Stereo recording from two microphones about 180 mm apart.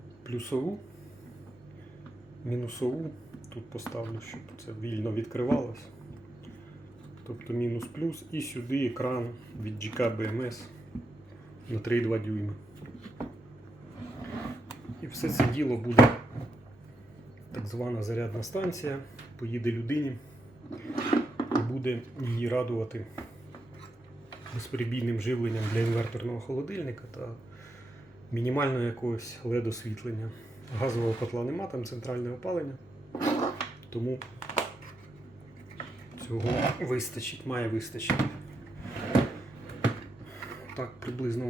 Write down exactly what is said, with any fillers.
плюсову, мінусову. Тут поставлю, щоб це вільно відкривалось. Тобто мінус-плюс. І сюди екран від джі ка бі ем ес на три і два дюйма. І все це діло буде так звана зарядна станція. Поїде людині і буде її радувати безперебійним живленням для інверторного холодильника та мінімального якогось лед-освітлення. Газового котла нема, там центральне опалення, тому цього вистачить, має вистачити. Так приблизно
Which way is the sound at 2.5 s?
15° left (ahead or behind).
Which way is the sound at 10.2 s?
10° left (ahead or behind).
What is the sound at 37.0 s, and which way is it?
Speech, 15° left (ahead or behind).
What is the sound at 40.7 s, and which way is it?
Speech, 15° left (ahead or behind).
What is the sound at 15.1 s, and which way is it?
Speech, 15° left (ahead or behind).